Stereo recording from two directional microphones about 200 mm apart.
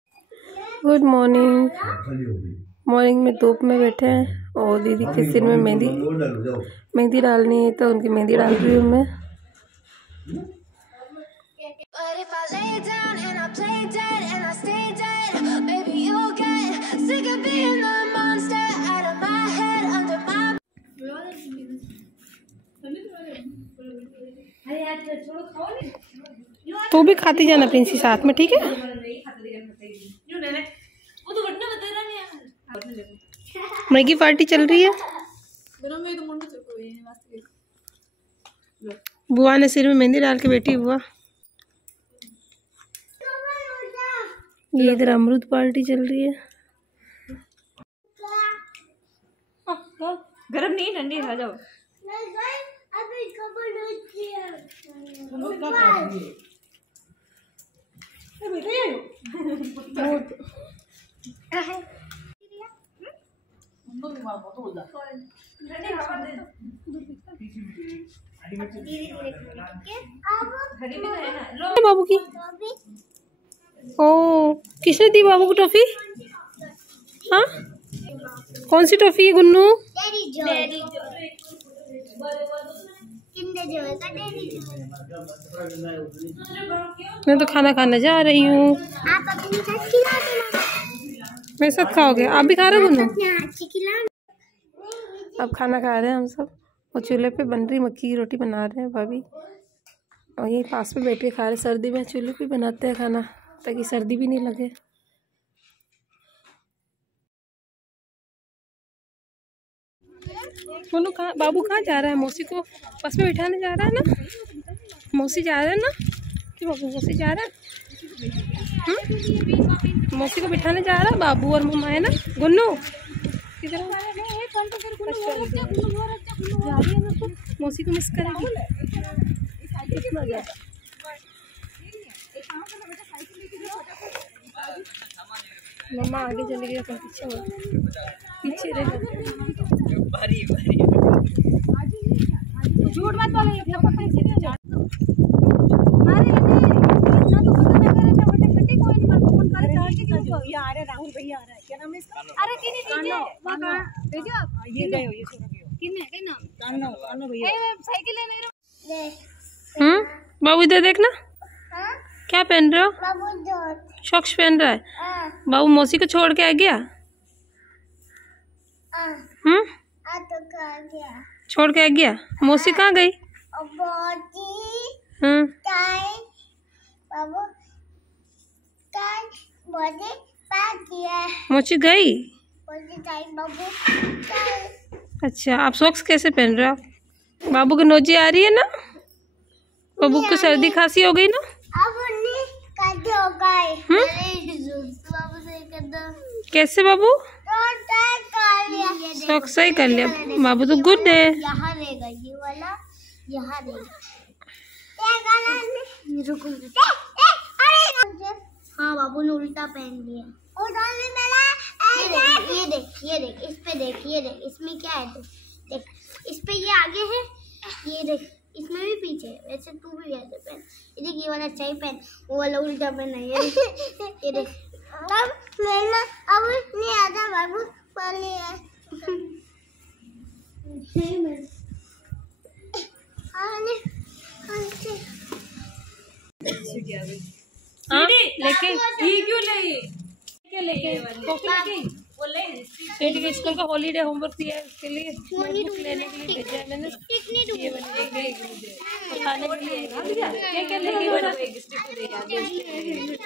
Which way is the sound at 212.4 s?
5° right (ahead or behind).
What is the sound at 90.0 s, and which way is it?
Speech, 10° left (ahead or behind).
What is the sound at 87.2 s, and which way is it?
A woman's voice, 5° right (ahead or behind).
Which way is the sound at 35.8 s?
25° left (ahead or behind).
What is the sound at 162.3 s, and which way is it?
A child's voice, centre (ahead or behind).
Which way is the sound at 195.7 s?
5° right (ahead or behind).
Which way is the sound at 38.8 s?
Centre (ahead or behind).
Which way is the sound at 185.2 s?
5° left (ahead or behind).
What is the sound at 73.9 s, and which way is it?
A woman's voice, centre (ahead or behind).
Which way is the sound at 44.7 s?
10° right (ahead or behind).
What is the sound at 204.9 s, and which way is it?
A child's voice, 10° left (ahead or behind).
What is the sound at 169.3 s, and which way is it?
A woman's voice, centre (ahead or behind).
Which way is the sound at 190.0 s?
Centre (ahead or behind).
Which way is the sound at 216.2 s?
10° right (ahead or behind).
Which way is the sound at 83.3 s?
10° left (ahead or behind).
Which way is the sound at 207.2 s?
10° left (ahead or behind).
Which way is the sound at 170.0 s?
15° left (ahead or behind).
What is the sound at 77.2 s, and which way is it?
Speech, 5° right (ahead or behind).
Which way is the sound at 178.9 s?
10° left (ahead or behind).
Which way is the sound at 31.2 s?
35° right (ahead or behind).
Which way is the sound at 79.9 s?
15° left (ahead or behind).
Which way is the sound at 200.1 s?
10° right (ahead or behind).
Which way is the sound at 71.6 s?
5° right (ahead or behind).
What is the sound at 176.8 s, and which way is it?
Child singing, 10° left (ahead or behind).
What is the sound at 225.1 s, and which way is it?
A child's voice, 10° left (ahead or behind).